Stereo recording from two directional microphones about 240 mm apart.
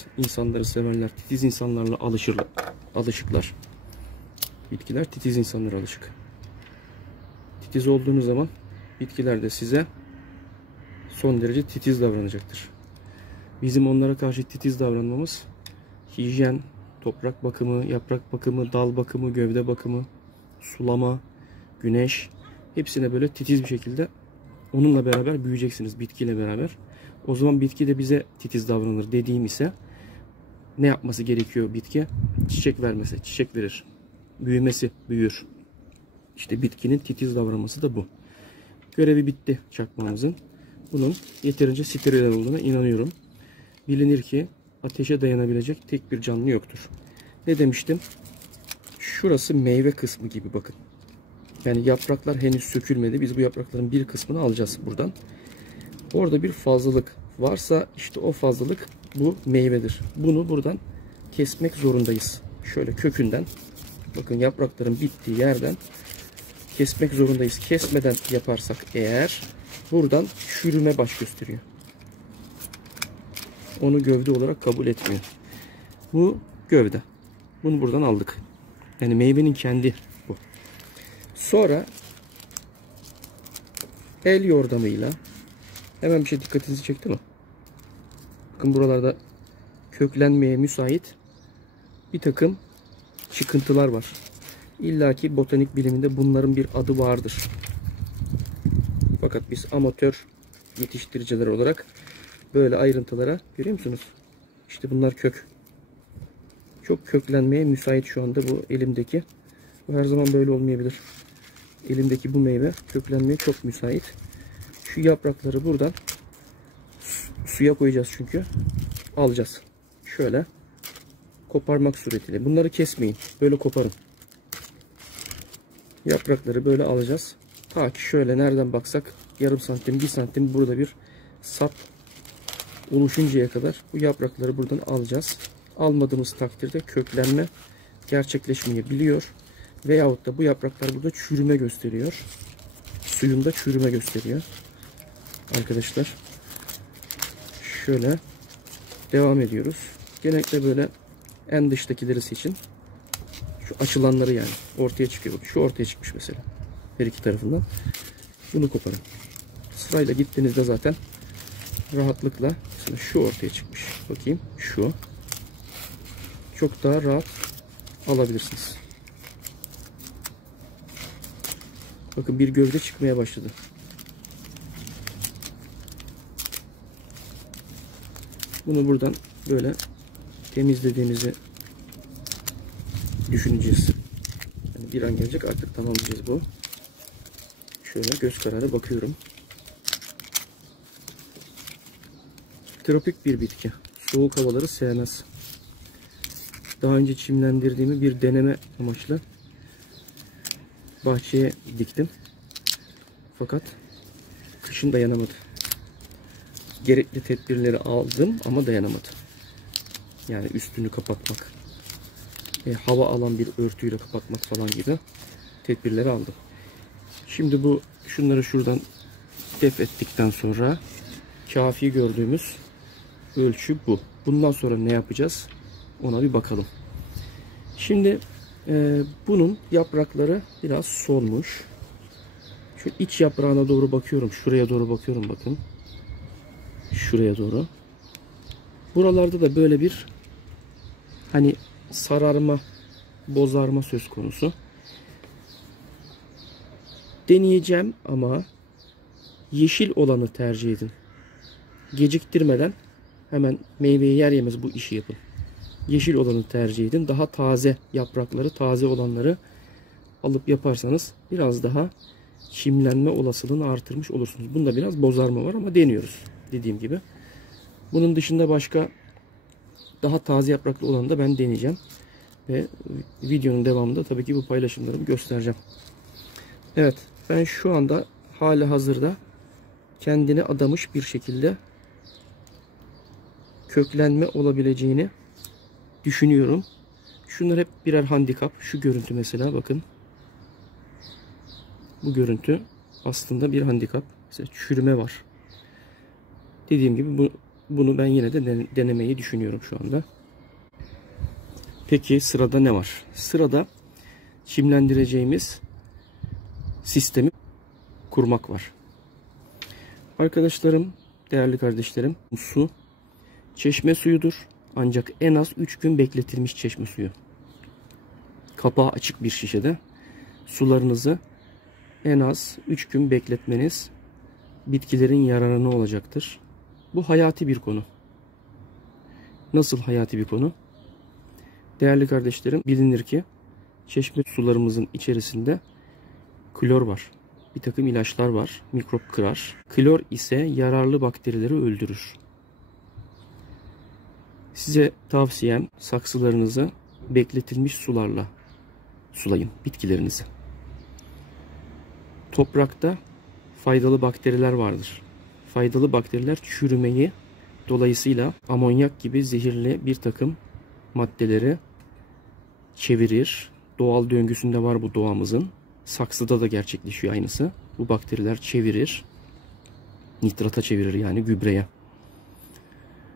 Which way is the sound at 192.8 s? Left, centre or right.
Left.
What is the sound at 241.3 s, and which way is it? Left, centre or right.
Speech, left.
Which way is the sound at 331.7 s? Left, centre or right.
Left.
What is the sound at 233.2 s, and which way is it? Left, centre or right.
Speech, left.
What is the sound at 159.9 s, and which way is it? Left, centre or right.
Speech, left.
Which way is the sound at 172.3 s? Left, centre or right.
Left.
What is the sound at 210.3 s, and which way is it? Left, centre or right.
Speech, left.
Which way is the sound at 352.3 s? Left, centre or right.
Left.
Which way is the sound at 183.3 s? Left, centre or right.
Left.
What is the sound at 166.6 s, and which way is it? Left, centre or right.
Speech, left.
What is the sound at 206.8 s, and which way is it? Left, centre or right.
Speech, left.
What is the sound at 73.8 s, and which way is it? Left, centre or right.
Speech, left.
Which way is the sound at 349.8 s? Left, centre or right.
Left.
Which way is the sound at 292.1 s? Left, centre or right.
Left.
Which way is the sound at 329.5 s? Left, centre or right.
Left.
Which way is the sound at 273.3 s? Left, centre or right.
Left.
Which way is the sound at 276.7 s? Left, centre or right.
Left.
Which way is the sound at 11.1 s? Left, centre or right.
Left.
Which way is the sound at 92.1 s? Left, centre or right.
Left.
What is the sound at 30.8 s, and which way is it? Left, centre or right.
Speech, left.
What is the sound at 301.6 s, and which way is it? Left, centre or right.
Speech, left.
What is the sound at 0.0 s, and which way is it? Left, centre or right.
Speech, left.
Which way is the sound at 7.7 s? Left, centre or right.
Left.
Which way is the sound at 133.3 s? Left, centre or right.
Left.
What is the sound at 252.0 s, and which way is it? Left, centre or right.
Speech, left.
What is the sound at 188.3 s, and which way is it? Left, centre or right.
Speech, left.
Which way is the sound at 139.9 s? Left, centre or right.
Left.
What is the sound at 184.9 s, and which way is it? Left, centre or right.
Speech, left.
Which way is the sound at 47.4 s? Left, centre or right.
Left.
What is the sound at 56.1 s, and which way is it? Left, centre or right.
Speech, left.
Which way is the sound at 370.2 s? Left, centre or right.
Left.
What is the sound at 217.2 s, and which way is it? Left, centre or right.
Speech, left.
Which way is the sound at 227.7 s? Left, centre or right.
Left.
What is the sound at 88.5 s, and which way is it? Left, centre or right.
Speech, left.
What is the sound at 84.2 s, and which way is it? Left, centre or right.
Speech, left.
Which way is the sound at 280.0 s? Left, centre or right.
Left.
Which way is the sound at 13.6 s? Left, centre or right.
Left.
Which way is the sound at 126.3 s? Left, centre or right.
Left.